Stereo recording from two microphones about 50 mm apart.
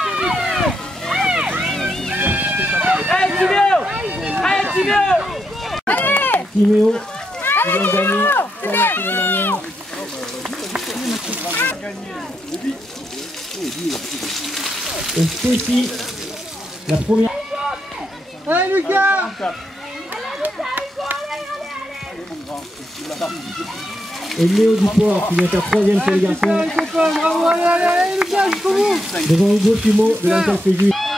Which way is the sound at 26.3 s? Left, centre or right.
Centre.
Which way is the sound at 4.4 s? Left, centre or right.
Centre.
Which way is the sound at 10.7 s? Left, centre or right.
Centre.